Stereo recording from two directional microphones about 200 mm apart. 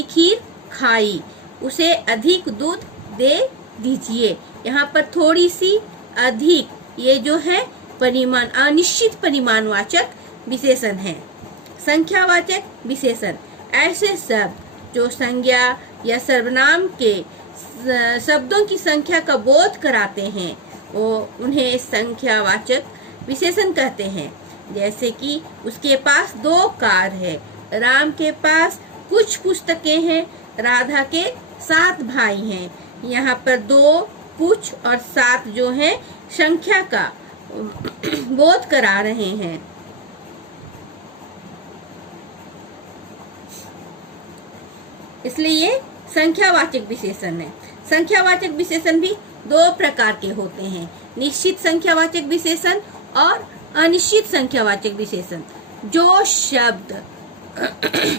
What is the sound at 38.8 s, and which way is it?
A woman's voice, 65° right (ahead or behind).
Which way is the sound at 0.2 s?
60° right (ahead or behind).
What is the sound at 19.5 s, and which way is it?
A woman's voice, 60° right (ahead or behind).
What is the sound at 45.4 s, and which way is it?
A woman's voice, 60° right (ahead or behind).